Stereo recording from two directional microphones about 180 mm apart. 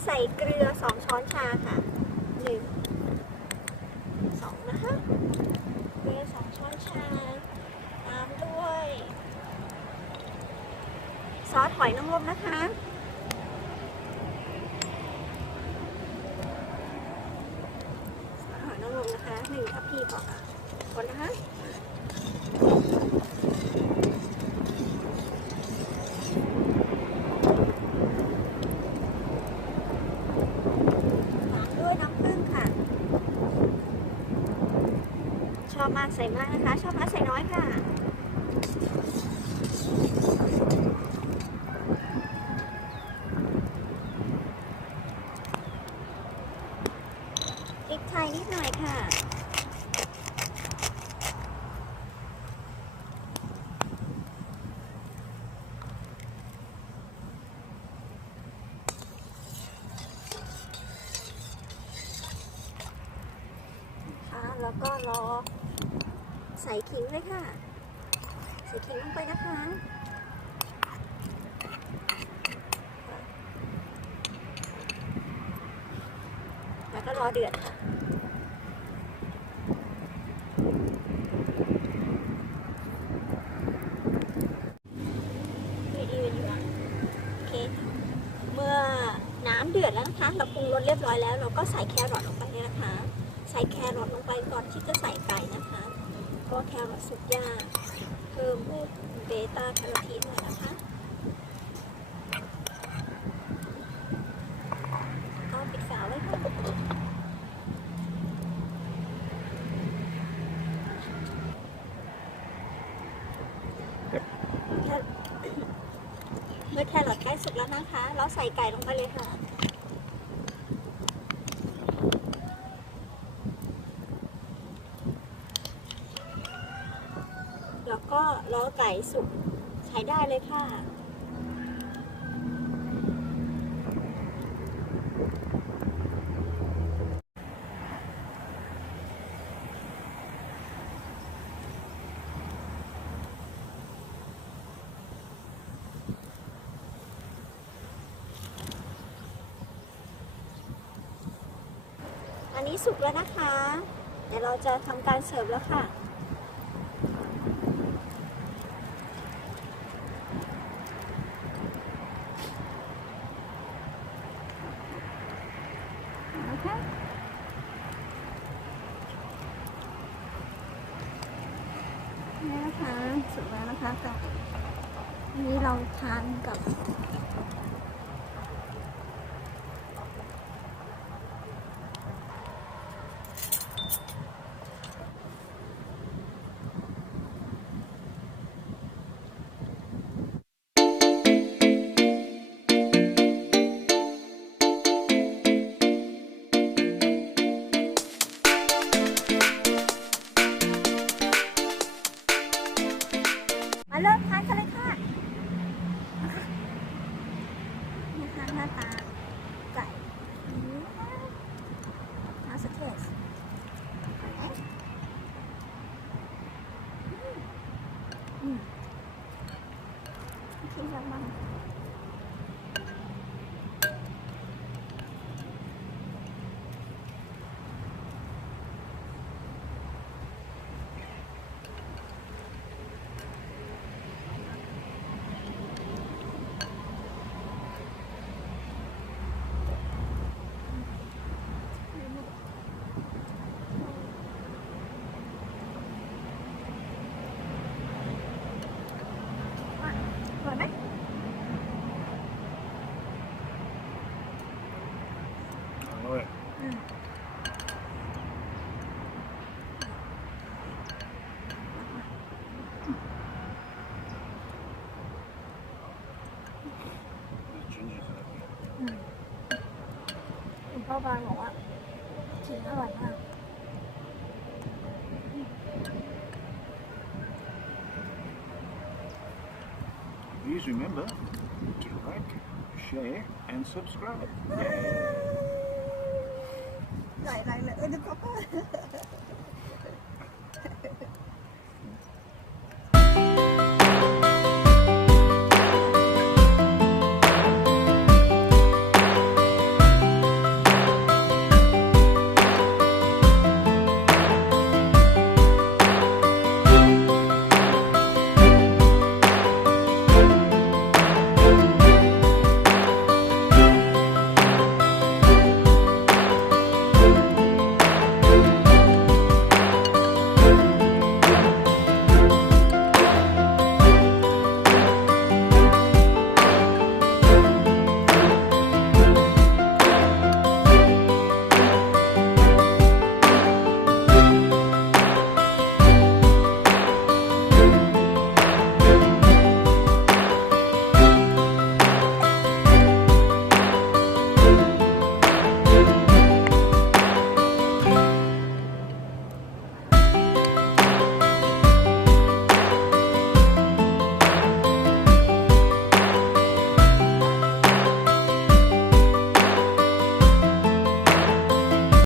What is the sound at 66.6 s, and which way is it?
Speech, 20° left (ahead or behind).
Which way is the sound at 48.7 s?
Centre (ahead or behind).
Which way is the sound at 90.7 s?
25° left (ahead or behind).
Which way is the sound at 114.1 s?
Centre (ahead or behind).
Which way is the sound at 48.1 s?
15° left (ahead or behind).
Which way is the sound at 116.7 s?
35° left (ahead or behind).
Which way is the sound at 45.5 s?
10° right (ahead or behind).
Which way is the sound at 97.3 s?
15° left (ahead or behind).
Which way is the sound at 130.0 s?
35° left (ahead or behind).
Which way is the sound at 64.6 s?
25° left (ahead or behind).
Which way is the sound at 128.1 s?
35° left (ahead or behind).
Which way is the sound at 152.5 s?
25° left (ahead or behind).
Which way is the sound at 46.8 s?
25° left (ahead or behind).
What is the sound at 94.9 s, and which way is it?
Speech, 30° left (ahead or behind).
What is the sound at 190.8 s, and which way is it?
Music, centre (ahead or behind).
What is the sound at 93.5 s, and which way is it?
Speech, 30° left (ahead or behind).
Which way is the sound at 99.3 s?
30° left (ahead or behind).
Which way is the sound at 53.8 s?
10° right (ahead or behind).